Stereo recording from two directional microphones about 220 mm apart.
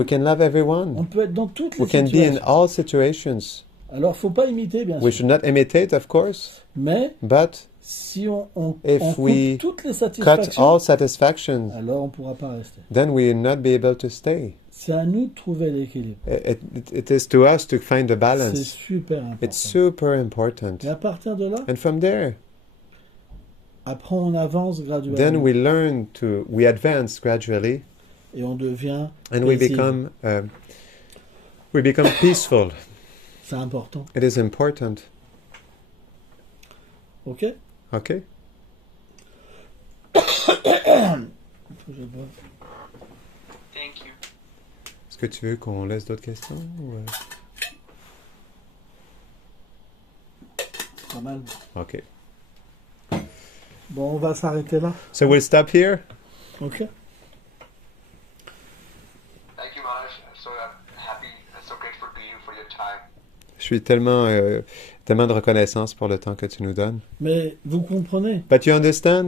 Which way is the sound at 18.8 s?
25° right (ahead or behind).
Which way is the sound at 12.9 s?
25° left (ahead or behind).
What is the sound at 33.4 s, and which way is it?
Speech, 30° right (ahead or behind).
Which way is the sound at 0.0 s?
20° left (ahead or behind).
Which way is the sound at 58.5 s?
35° right (ahead or behind).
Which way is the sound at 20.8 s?
30° right (ahead or behind).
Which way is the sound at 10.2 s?
20° left (ahead or behind).